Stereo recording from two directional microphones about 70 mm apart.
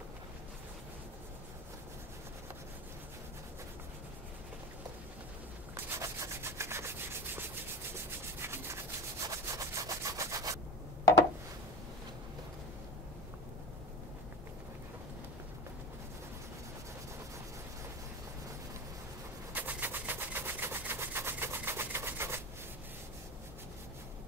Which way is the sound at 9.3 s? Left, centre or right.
Right.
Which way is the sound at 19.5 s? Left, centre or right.
Right.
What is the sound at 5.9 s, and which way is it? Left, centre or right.
Rub, right.